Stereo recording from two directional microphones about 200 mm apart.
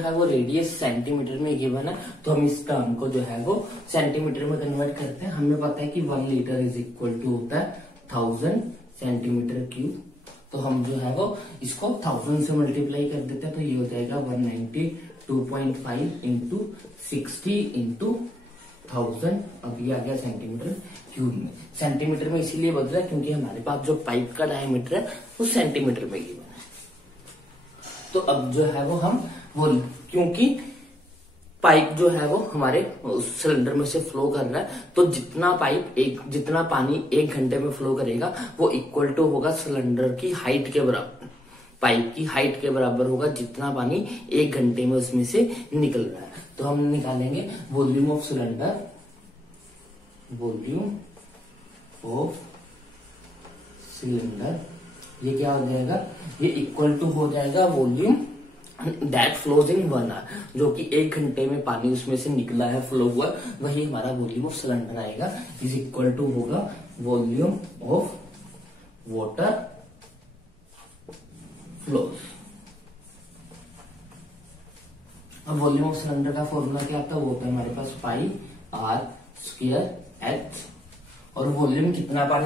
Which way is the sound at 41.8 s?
Centre (ahead or behind).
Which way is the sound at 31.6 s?
Centre (ahead or behind).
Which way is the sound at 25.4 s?
5° right (ahead or behind).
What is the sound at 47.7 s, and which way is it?
Speech, 20° left (ahead or behind).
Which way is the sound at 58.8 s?
10° left (ahead or behind).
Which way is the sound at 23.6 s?
5° left (ahead or behind).